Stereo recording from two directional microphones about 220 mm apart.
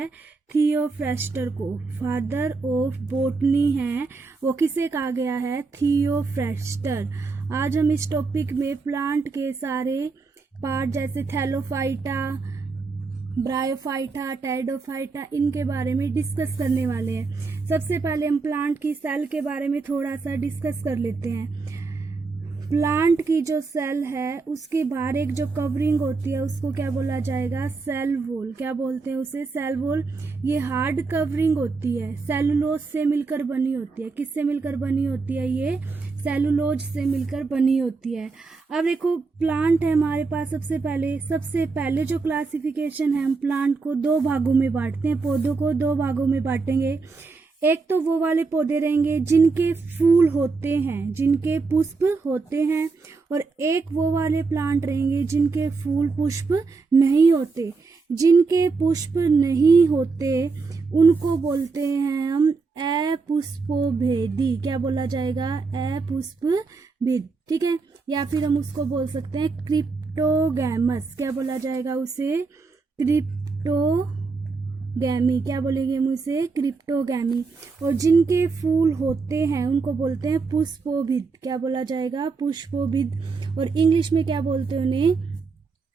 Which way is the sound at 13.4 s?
15° right (ahead or behind).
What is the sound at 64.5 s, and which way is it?
Speech, 20° right (ahead or behind).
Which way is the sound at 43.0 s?
5° right (ahead or behind).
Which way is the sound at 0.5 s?
10° right (ahead or behind).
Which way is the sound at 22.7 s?
15° right (ahead or behind).